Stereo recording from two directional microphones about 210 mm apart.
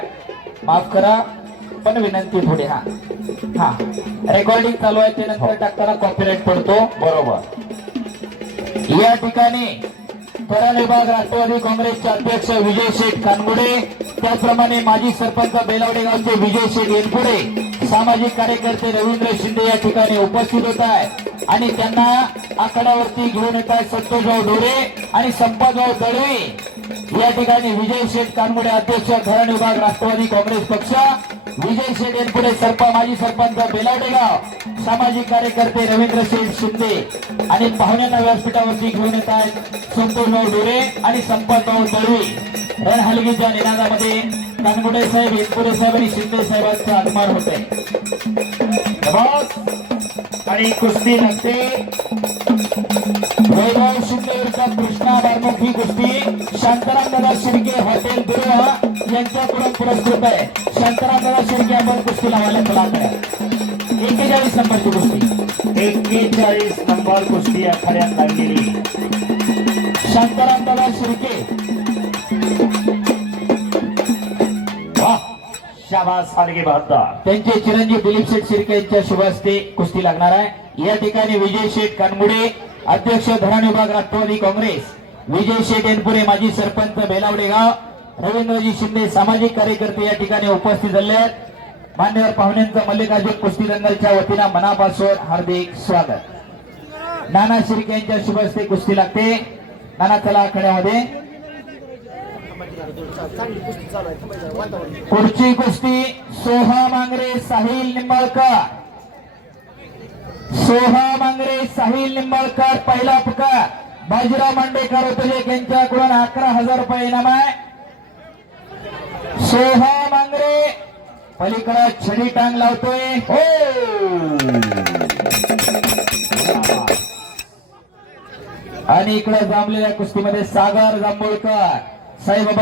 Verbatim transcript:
माफ करा पण विनंती थोडी. हा हा रेकॉर्डिंग चालू आहे ते नंतर टाकताना कॉपीराइट पडतो. बरोबर. या ठिकाणी विभाग राष्ट्रवादी काँग्रेसचे अध्यक्ष विजय शेठ कानगुडे, त्याचप्रमाणे माजी सरपंच बेलावडे गावचे विजय शेठ येनपुडे, सामाजिक कार्यकर्ते रवींद्र शिंदे या ठिकाणी उपस्थित होत आहे आणि त्यांना आखाड्यावरती घेऊन येत आहे संतोषराव डोरे आणि संपतराव दळवी. या ठिकाणी विजय शेठ कानगुडे अध्यक्ष धरण विभाग राष्ट्रवादी काँग्रेस पक्ष, विजय शेठ येनपुडे सरपंच माजी सरपंच बेलावडे गाव, सामाजिक कार्यकर्ते रवींद्र शेठ शिंदे आणि पाहुण्यांना व्यासपीठावरती घेऊन येत आहेत संतोषराव डोरे आणि संपतराव दळवी. रणहलगीच्या निनादामध्ये कानगुडे साहेब, येनपुडे साहेब आणि शिंदे साहेबांचं आगमन होते. आणि कुस्ती लागते वैभव शिंदे विरुद्ध कृष्णा बारमुख. ही कुस्ती शांताराम दादा शिर्के हॉटेल दुर्वा यांच्याकडून पुरस्कृत आहे. शांताराम दादा शिर्के आपण कुस्ती लावायला चला करा. एक्केचाळीस नंबरची कुस्ती, एक्केचाळीस नंबर कुस्ती आखाड्यात लागलेली. शांताराम दादा शिर्के. शाबास सालगे बहादर. त्यांचे चिरंजीव दिलीप शेठ शिर्के यांच्या शुभ हस्ते कुस्ती लागणार आहे. या ठिकाणी विजय शेठ कानगुडे अध्यक्ष धरण विभाग राष्ट्रवादी काँग्रेस, विजय शेठ येनपुरे माजी सरपंच बेलावडे गाव, रवींद्रजी शिंदे सामाजिक कार्यकर्ते या ठिकाणी उपस्थित झाले आहेत. मान्यवर पाहुण्यांचं मल्लिकार्जुन कुस्ती दंगलच्या वतीनं मनापासून हार्दिक स्वागत. नाना शिर्के यांच्या शुभ हस्ते कुस्ती लागते. नाना चला आखाड्यामध्ये. पुढची कुस्ती सोहा मांगरे साहिल निंबाळकर. सोहा मांगरे साहिल निंबाळकर पहिला पुकार. बाजीराव मांडेकर उपजेक यांच्याकडून अकरा हजार रुपये इनाम आहे. सोहा मांगरे पलीकडे छडी टांग लावतोय. हो आणि इकडे जमलेल्या कुस्तीमध्ये सागर जांभूळकर साईबाबा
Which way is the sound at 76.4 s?
25° left (ahead or behind).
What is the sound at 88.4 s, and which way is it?
Speech, 25° left (ahead or behind).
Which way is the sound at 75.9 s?
30° left (ahead or behind).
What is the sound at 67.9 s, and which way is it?
A man's voice, 25° left (ahead or behind).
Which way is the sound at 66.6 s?
50° left (ahead or behind).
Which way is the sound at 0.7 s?
25° left (ahead or behind).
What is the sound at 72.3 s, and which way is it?
Music, 55° left (ahead or behind).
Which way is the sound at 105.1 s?
25° left (ahead or behind).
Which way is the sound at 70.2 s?
30° left (ahead or behind).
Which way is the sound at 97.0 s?
15° right (ahead or behind).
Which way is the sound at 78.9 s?
25° left (ahead or behind).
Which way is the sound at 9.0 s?
20° left (ahead or behind).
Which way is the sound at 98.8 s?
20° left (ahead or behind).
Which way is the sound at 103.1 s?
25° left (ahead or behind).